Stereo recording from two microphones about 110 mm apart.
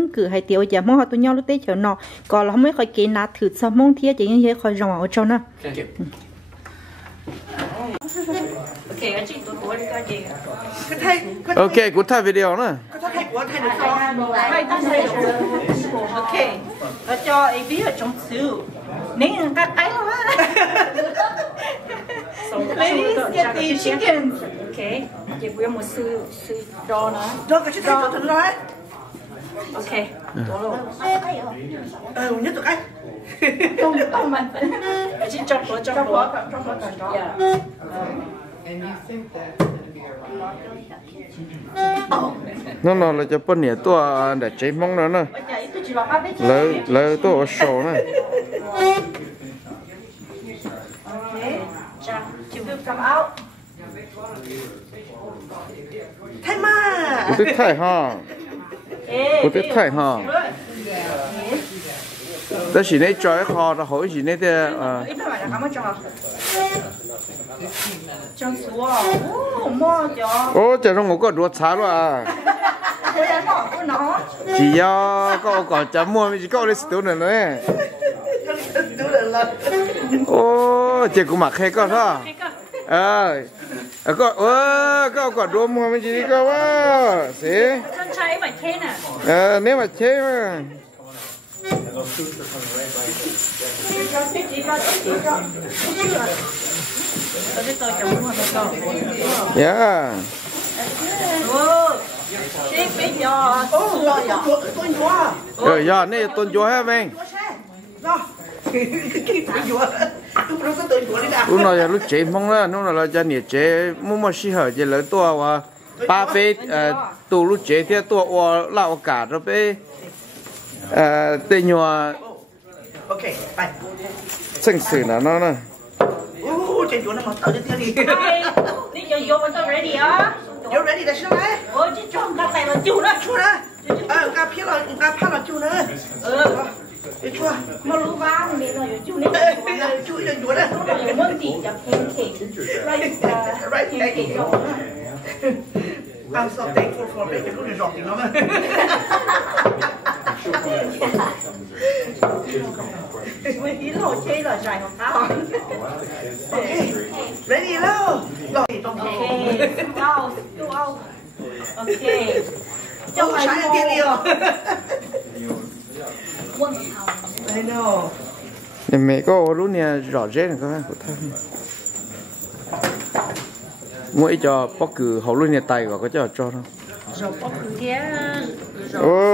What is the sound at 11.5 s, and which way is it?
A woman's voice, 5° left (ahead or behind).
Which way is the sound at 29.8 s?
Centre (ahead or behind).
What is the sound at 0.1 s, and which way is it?
A woman's voice, 10° left (ahead or behind).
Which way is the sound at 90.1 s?
15° left (ahead or behind).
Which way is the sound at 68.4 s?
Centre (ahead or behind).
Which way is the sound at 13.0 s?
10° right (ahead or behind).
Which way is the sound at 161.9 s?
Centre (ahead or behind).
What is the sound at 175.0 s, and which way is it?
Speech, 15° left (ahead or behind).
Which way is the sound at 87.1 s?
Centre (ahead or behind).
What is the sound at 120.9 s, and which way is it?
Speech, 30° left (ahead or behind).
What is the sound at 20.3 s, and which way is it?
Speech, 20° right (ahead or behind).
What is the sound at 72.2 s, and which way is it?
Chuckle, 20° right (ahead or behind).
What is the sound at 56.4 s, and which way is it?
Speech, 5° right (ahead or behind).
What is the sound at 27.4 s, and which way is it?
Speech, 20° right (ahead or behind).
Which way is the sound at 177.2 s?
Centre (ahead or behind).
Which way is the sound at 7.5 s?
Centre (ahead or behind).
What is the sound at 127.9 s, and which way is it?
A woman's voice, 10° left (ahead or behind).